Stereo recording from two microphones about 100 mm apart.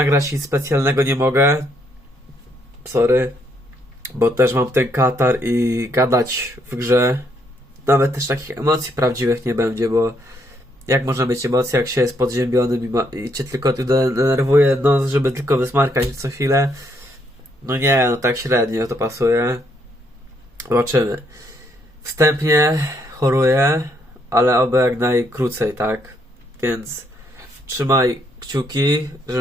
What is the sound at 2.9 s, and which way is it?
Speech, 25° right (ahead or behind).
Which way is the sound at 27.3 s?
30° right (ahead or behind).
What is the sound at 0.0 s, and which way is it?
Speech, 30° right (ahead or behind).